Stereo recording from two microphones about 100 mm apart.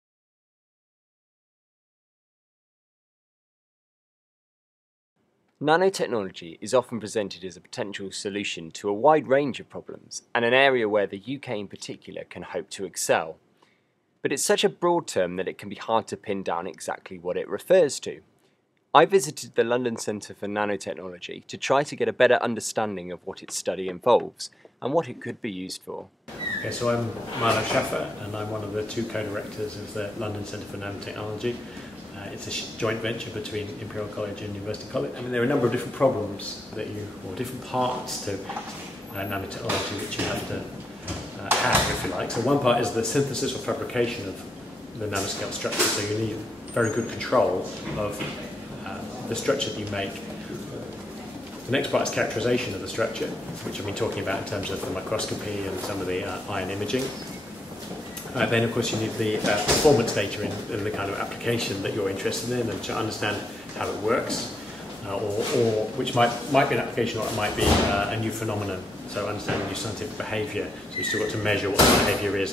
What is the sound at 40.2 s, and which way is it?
Speech, 15° right (ahead or behind).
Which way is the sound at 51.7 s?
5° left (ahead or behind).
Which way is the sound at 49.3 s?
5° left (ahead or behind).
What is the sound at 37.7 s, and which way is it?
Speech, centre (ahead or behind).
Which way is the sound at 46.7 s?
5° left (ahead or behind).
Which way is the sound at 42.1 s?
10° left (ahead or behind).